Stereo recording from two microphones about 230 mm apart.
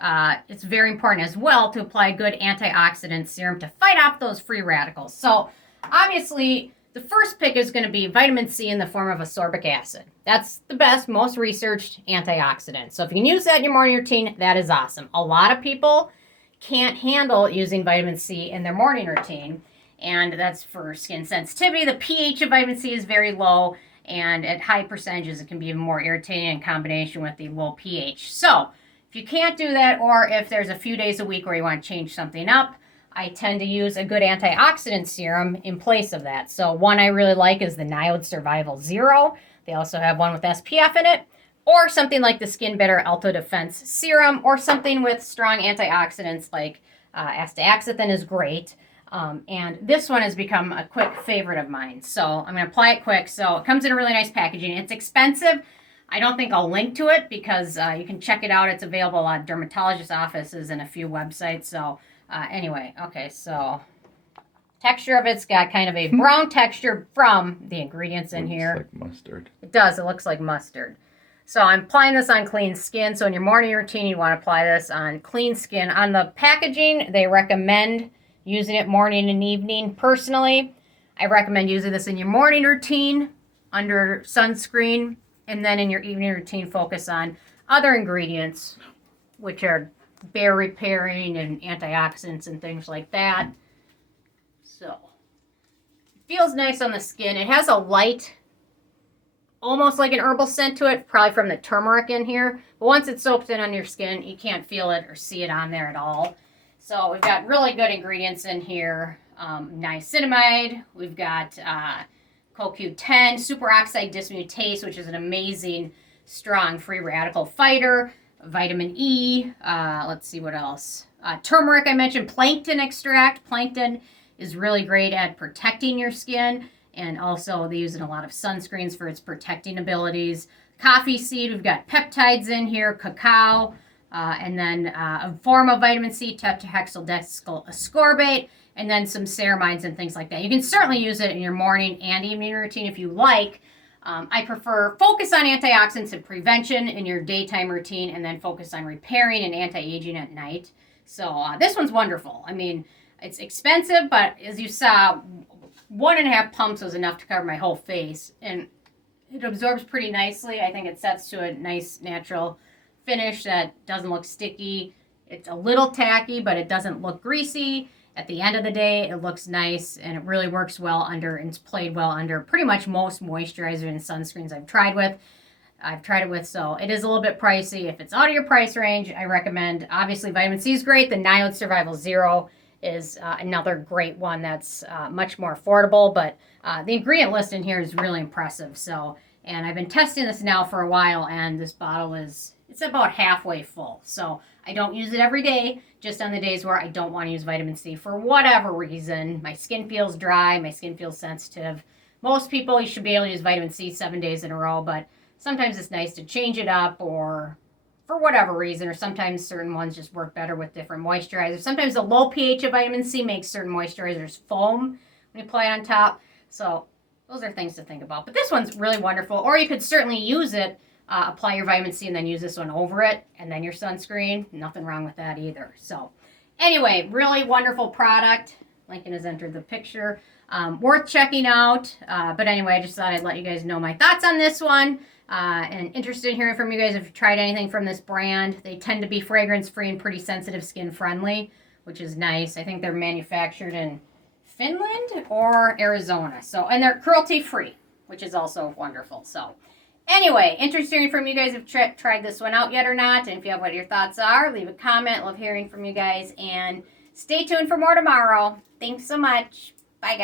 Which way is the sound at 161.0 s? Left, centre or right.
Centre.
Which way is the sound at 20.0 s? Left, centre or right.
Centre.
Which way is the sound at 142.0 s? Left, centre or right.
Centre.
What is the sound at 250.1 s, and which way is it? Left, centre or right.
A woman's voice, centre.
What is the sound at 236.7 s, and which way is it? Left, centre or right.
Speech, centre.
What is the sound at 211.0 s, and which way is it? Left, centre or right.
A woman's voice, centre.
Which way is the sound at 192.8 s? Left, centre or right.
Centre.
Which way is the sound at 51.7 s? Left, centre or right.
Centre.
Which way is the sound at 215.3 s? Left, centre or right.
Centre.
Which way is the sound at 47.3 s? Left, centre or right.
Centre.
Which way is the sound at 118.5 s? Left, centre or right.
Centre.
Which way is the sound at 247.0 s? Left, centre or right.
Centre.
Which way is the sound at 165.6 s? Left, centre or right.
Centre.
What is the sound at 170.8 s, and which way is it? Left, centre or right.
A woman's voice, centre.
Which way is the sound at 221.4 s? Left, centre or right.
Centre.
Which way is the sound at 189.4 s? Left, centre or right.
Centre.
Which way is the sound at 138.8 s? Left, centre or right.
Centre.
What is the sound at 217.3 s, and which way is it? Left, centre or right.
A woman's voice, centre.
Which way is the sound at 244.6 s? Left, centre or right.
Centre.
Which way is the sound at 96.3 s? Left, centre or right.
Centre.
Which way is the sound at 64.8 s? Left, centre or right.
Centre.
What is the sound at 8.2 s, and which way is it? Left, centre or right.
A woman's voice, centre.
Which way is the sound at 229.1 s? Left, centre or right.
Centre.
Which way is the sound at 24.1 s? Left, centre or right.
Centre.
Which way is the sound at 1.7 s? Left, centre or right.
Centre.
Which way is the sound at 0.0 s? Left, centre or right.
Centre.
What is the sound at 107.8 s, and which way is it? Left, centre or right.
A woman's voice, centre.